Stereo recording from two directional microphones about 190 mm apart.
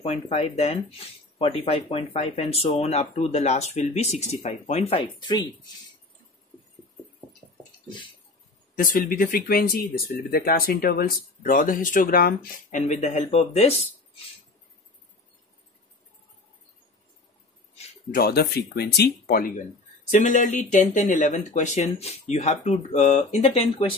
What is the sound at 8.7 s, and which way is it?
Speech, 45° left (ahead or behind).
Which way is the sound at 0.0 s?
35° left (ahead or behind).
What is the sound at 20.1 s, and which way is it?
Speech, 40° left (ahead or behind).